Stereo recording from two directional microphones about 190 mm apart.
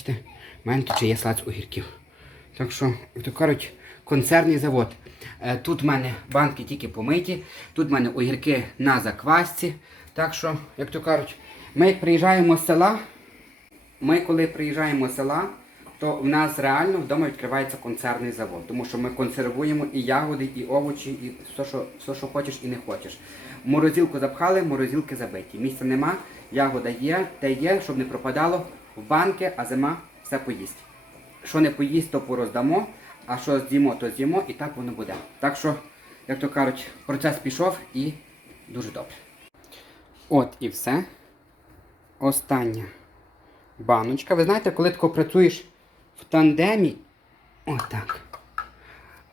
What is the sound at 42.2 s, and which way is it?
Speech, centre (ahead or behind).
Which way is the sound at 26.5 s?
10° right (ahead or behind).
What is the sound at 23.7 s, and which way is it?
Speech, 5° right (ahead or behind).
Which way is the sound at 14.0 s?
10° right (ahead or behind).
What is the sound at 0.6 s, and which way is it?
Speech, centre (ahead or behind).